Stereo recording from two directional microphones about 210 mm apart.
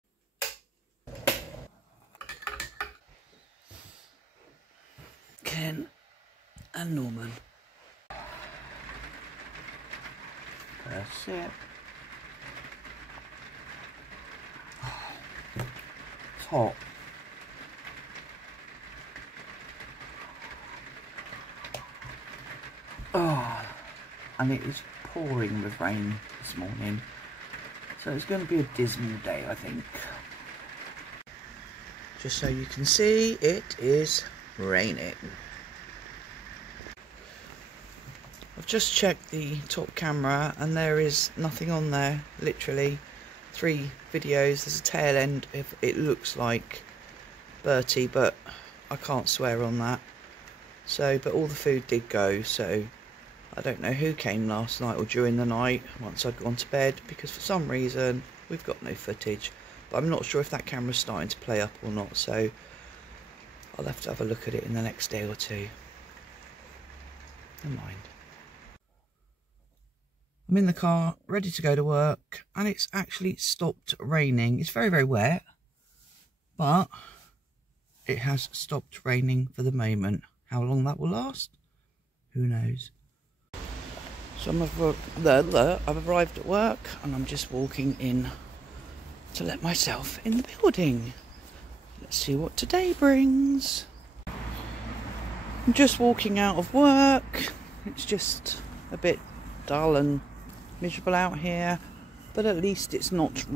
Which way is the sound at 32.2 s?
25° left (ahead or behind).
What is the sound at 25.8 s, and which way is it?
Speech, 10° left (ahead or behind).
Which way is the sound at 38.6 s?
5° left (ahead or behind).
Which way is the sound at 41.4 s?
5° left (ahead or behind).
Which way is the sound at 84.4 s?
Centre (ahead or behind).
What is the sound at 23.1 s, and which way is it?
Gasp, 10° left (ahead or behind).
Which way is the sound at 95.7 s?
10° left (ahead or behind).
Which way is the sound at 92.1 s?
Centre (ahead or behind).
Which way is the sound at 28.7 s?
10° left (ahead or behind).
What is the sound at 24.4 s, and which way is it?
Speech, 10° left (ahead or behind).